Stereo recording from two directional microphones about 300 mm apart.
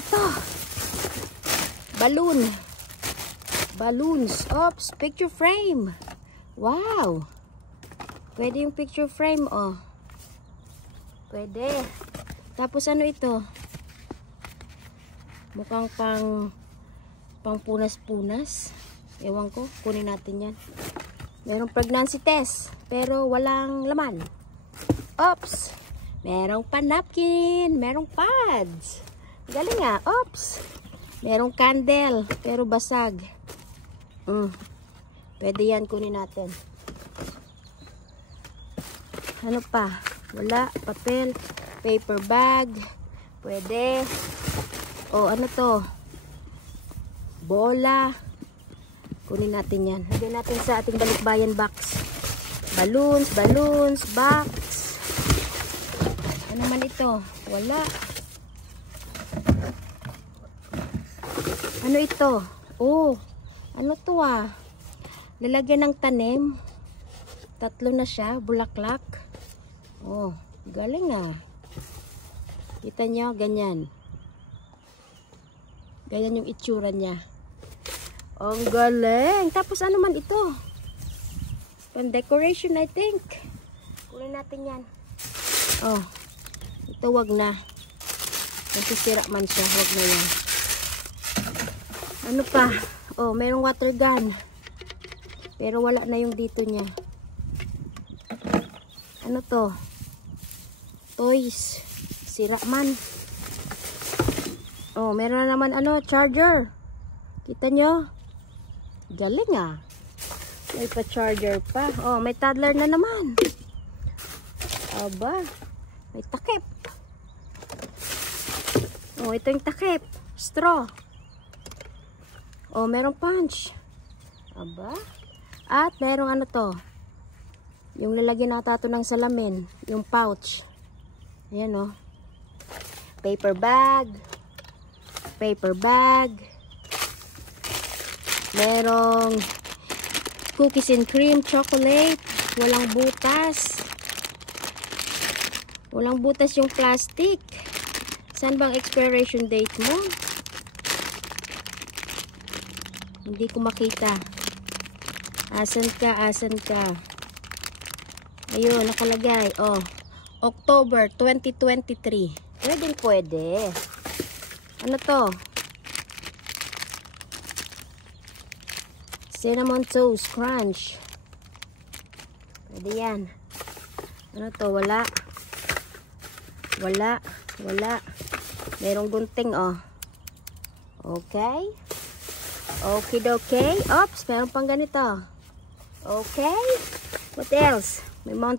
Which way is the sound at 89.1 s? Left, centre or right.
Centre.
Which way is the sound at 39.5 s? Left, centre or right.
Centre.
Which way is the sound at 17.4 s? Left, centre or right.
Centre.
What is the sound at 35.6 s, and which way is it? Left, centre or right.
Speech, centre.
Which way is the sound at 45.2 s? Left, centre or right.
Centre.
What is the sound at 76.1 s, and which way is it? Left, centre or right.
Speech, centre.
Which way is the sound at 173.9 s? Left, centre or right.
Centre.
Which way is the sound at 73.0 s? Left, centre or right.
Centre.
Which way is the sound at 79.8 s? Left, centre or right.
Centre.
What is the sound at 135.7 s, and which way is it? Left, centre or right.
Speech, centre.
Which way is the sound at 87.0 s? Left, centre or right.
Centre.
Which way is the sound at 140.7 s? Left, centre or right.
Centre.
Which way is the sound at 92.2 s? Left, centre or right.
Centre.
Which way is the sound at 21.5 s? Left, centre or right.
Centre.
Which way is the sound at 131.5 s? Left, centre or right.
Centre.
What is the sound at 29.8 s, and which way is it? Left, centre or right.
Speech, centre.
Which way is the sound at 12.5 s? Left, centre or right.
Centre.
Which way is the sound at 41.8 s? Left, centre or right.
Centre.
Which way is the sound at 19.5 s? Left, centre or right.
Left.